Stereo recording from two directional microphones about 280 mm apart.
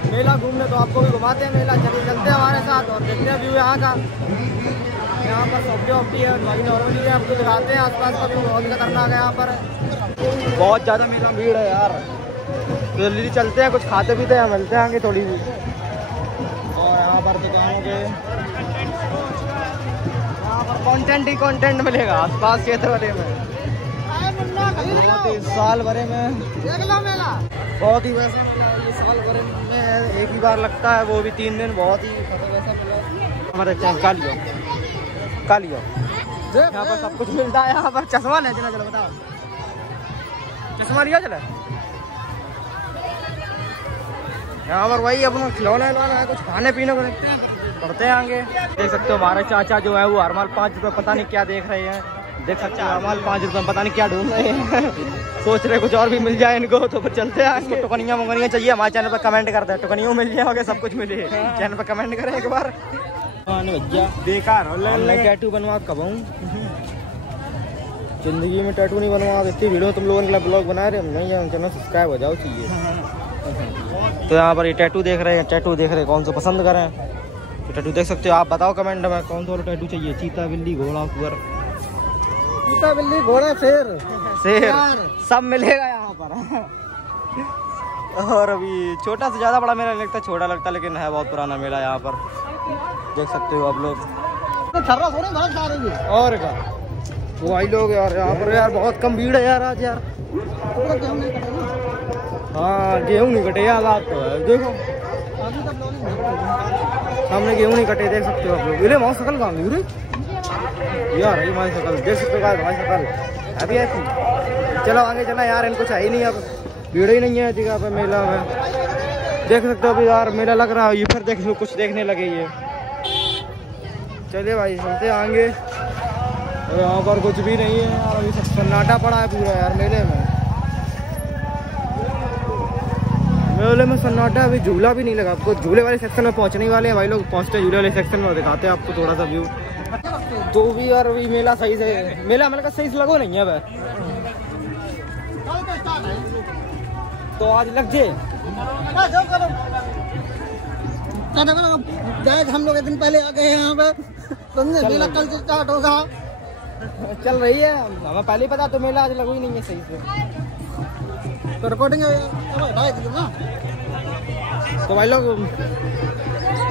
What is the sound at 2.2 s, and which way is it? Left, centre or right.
Speech, centre.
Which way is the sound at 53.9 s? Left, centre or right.
Centre.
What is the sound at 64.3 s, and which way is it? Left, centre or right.
Speech, centre.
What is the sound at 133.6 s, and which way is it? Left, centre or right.
Speech, centre.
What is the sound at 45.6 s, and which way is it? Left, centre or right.
Speech, centre.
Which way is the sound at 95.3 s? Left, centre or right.
Centre.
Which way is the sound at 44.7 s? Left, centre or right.
Centre.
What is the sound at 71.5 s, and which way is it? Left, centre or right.
Speech, centre.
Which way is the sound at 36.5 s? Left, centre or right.
Left.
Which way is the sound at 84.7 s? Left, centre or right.
Right.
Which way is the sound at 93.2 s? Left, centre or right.
Centre.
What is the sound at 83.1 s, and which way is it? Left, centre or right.
Speech, left.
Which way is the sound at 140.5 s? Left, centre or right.
Centre.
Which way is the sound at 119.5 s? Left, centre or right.
Centre.